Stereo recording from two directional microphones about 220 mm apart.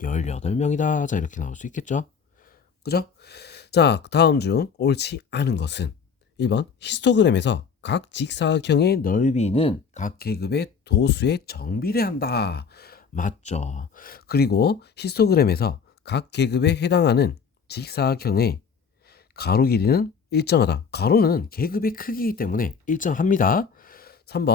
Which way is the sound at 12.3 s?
45° left (ahead or behind).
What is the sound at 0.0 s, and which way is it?
Speech, 35° left (ahead or behind).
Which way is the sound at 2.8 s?
45° left (ahead or behind).